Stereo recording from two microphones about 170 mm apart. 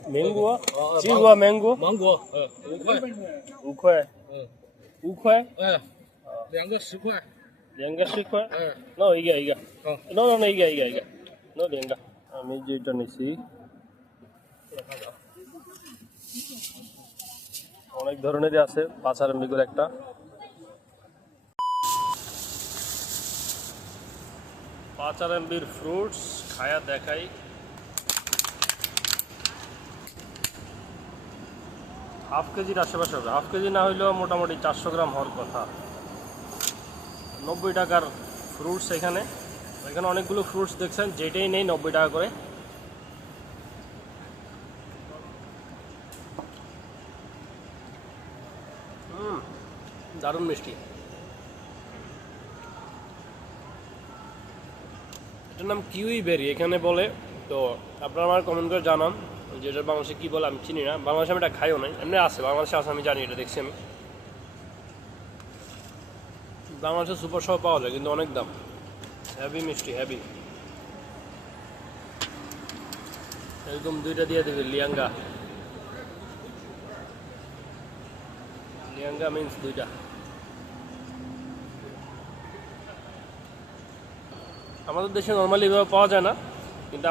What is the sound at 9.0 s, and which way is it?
A man's voice, 35° right (ahead or behind).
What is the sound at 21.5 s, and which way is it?
Beep, centre (ahead or behind).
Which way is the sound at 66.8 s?
5° left (ahead or behind).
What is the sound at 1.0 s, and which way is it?
Speech, 30° right (ahead or behind).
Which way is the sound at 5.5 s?
90° right.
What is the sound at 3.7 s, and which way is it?
Speech, 25° right (ahead or behind).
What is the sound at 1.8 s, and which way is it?
A man's voice, 90° right.